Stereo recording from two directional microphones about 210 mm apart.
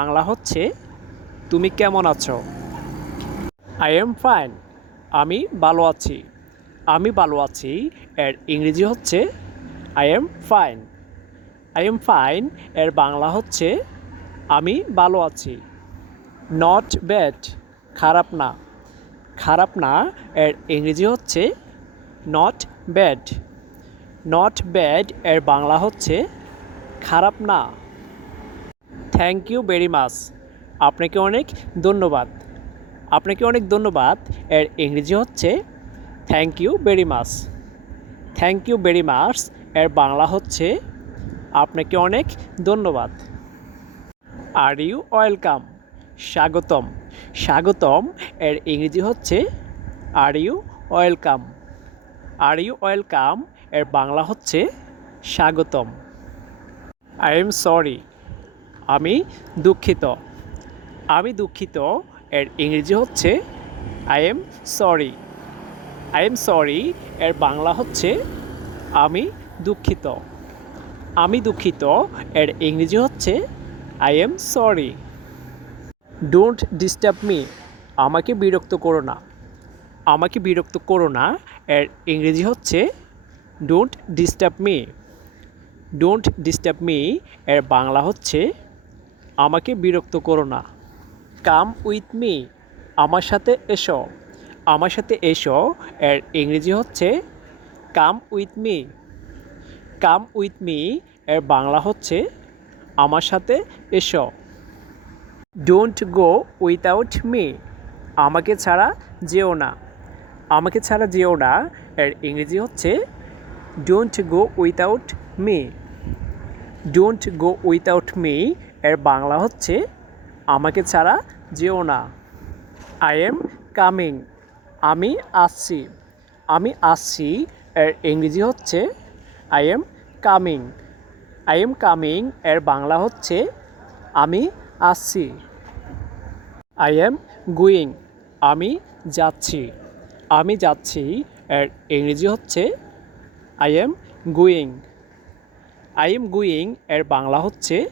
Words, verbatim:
বাংলা হচ্ছে তুমি কেমন আছো? আই এম ফাইন, আমি ভালো আছি। আমি ভালো আছি এর ইংরেজি হচ্ছে I am fine. I am fine এর বাংলা হচ্ছে আমি ভালো আছি। নট ব্যাড, খারাপ না। খারাপ না এর ইংরেজি হচ্ছে নট ব্যাড। নট ব্যাড এর বাংলা হচ্ছে খারাপ না। থ্যাংক ইউ ভেরি মাচ, আপনাকে অনেক ধন্যবাদ। আপনাকে অনেক ধন্যবাদ এর ইংরেজি হচ্ছে thank you very much. Thank you very much এর বাংলা হচ্ছে আপনাকে অনেক ধন্যবাদ। আর ইউ ওয়েলকাম, স্বাগতম। স্বাগতম এর ইংরেজি হচ্ছে are you welcome. Are you welcome এর বাংলা হচ্ছে স্বাগতম। আই এম সরি, আমি দুঃখিত। আমি দুঃখিত এর ইংরেজি হচ্ছে I am sorry. I am sorry এর বাংলা হচ্ছে আমি দুঃখিত। আমি দুঃখিত এর ইংরেজি হচ্ছে I am sorry. Don't disturb me, আমাকে বিরক্ত করো না। আমাকে বিরক্ত করো না এর ইংরেজি হচ্ছে don't disturb me. Don't disturb me এর বাংলা হচ্ছে আমাকে বিরক্ত করো না। কাম উইথ মি, আমার সাথে এসো। আমার সাথে এসো এর ইংরেজি হচ্ছে come with me. Come with me এর বাংলা হচ্ছে আমার সাথে এসো। ডোন্ট গো উইথাউট মি, আমাকে ছাড়া যেও না। আমাকে ছাড়া যেও না এর ইংরেজি হচ্ছে don't go without me. Don't go without me এর বাংলা হচ্ছে আমাকে ছাড়া যেও না। আই এম কামিং, আমি আসছি। আমি আসছি এর ইংরেজি হচ্ছে I am coming. I am coming এর বাংলা হচ্ছে আমি আসছি। আই এম গোয়িং, আমি যাচ্ছি। আমি যাচ্ছি এর ইংরেজি হচ্ছে I am going. I am going এর বাংলা হচ্ছে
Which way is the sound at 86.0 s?
35° right (ahead or behind).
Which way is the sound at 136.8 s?
25° right (ahead or behind).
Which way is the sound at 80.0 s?
40° right (ahead or behind).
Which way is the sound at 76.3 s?
20° right (ahead or behind).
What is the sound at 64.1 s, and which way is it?
Speech, 40° right (ahead or behind).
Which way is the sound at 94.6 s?
35° right (ahead or behind).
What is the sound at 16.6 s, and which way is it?
Speech, 25° right (ahead or behind).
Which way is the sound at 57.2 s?
35° right (ahead or behind).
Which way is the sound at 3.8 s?
30° right (ahead or behind).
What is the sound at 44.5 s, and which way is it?
Speech, 35° right (ahead or behind).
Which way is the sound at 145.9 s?
35° right (ahead or behind).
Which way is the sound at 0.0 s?
35° right (ahead or behind).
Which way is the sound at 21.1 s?
35° right (ahead or behind).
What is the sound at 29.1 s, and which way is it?
Speech, 30° right (ahead or behind).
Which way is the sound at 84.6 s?
35° right (ahead or behind).